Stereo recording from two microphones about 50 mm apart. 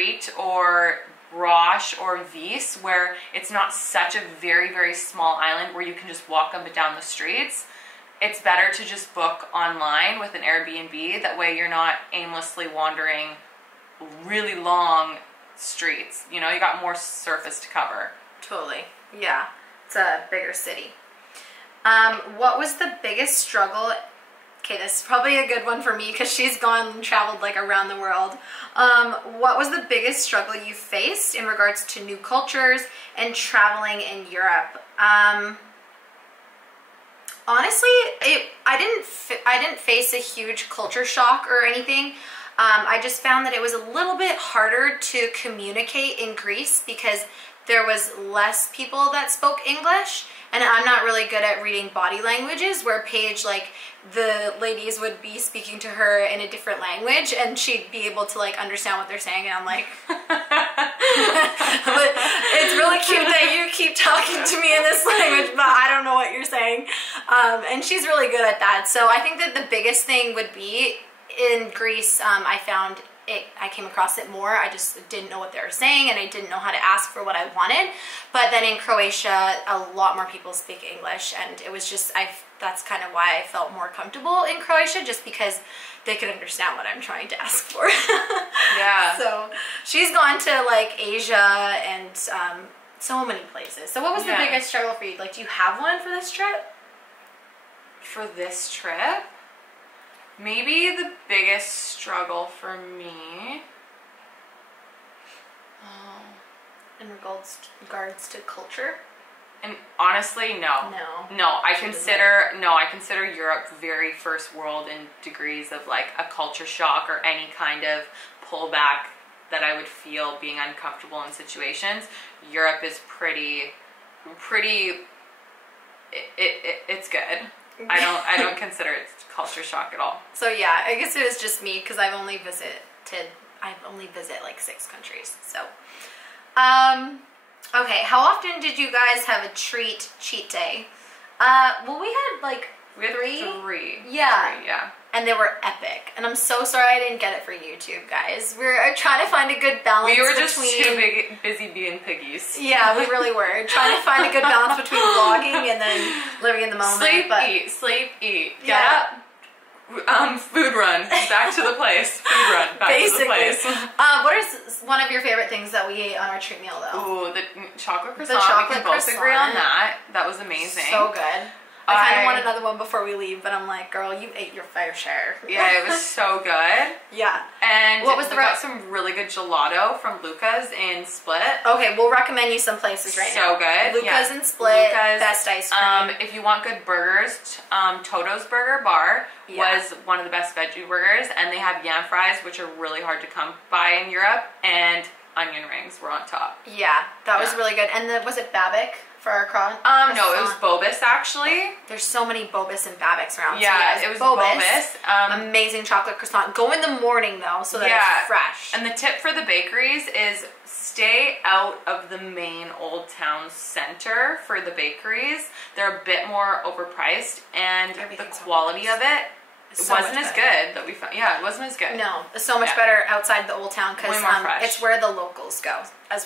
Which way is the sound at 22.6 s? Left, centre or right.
Centre.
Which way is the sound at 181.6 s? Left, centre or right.
Centre.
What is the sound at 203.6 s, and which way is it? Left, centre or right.
A woman's voice, centre.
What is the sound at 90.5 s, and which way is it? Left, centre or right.
A woman's voice, centre.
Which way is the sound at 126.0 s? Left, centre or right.
Centre.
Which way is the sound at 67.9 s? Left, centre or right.
Centre.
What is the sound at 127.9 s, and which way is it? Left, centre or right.
A woman's voice, centre.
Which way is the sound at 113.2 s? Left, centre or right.
Centre.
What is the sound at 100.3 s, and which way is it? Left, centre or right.
Speech, centre.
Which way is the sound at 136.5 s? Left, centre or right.
Centre.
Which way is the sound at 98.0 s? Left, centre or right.
Centre.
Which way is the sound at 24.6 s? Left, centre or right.
Centre.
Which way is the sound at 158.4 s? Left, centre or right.
Centre.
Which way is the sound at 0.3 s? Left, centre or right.
Left.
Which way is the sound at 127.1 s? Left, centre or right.
Centre.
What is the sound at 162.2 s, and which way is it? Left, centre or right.
A woman's voice, centre.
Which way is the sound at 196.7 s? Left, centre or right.
Centre.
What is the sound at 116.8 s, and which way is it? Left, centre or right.
Speech, centre.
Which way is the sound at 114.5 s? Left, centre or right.
Centre.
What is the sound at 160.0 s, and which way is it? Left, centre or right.
A woman's voice, centre.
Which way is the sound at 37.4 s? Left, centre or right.
Centre.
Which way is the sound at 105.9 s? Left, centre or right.
Centre.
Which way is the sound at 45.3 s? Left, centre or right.
Centre.